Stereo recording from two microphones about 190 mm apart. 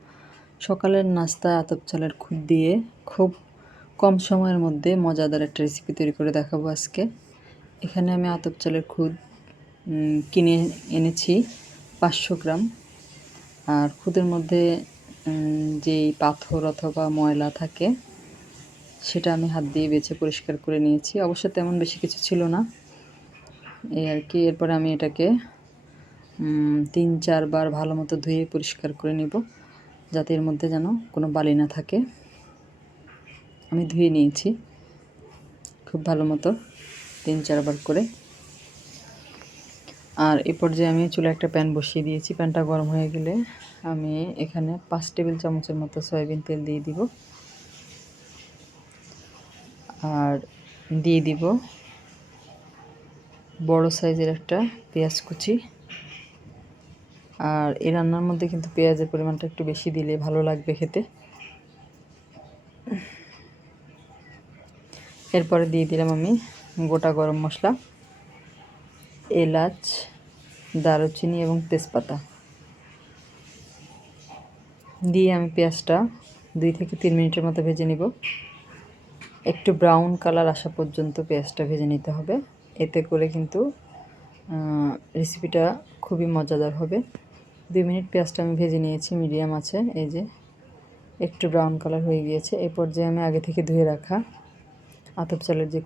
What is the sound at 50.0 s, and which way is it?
Speech, 10° left (ahead or behind).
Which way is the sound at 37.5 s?
10° left (ahead or behind).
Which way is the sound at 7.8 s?
5° left (ahead or behind).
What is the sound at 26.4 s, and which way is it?
Speech, 10° left (ahead or behind).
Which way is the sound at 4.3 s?
10° left (ahead or behind).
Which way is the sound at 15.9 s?
5° left (ahead or behind).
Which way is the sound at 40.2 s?
Centre (ahead or behind).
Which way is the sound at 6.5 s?
25° left (ahead or behind).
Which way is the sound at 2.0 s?
5° left (ahead or behind).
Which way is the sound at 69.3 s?
5° left (ahead or behind).